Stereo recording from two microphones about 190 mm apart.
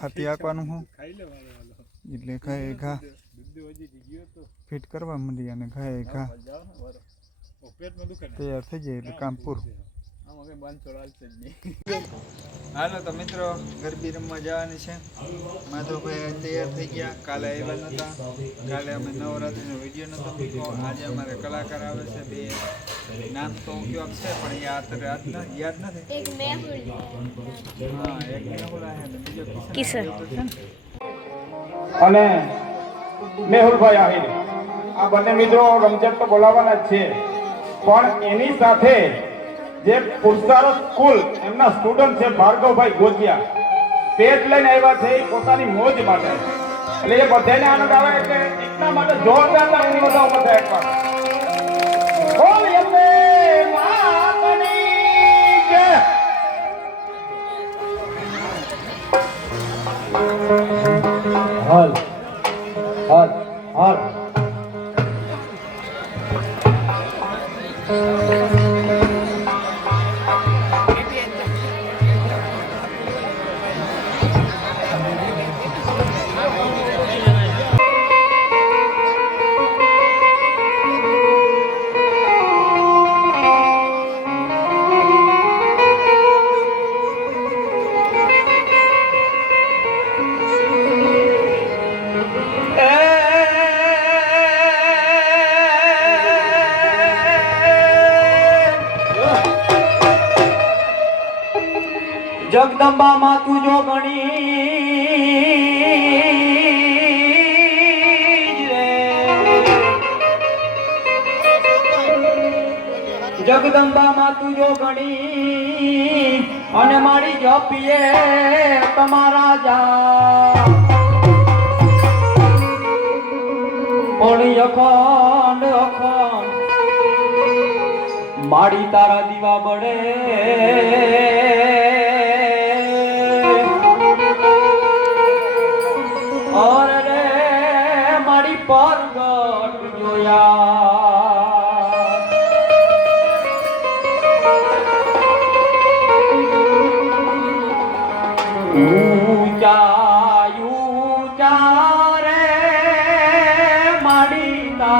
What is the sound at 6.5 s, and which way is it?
Speech, 50° left (ahead or behind).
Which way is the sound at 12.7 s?
Centre (ahead or behind).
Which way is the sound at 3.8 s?
60° left (ahead or behind).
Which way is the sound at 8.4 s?
10° left (ahead or behind).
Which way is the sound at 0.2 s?
Centre (ahead or behind).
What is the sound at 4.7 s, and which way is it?
Speech, 10° left (ahead or behind).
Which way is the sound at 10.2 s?
45° left (ahead or behind).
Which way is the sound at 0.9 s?
55° left (ahead or behind).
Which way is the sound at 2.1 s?
5° left (ahead or behind).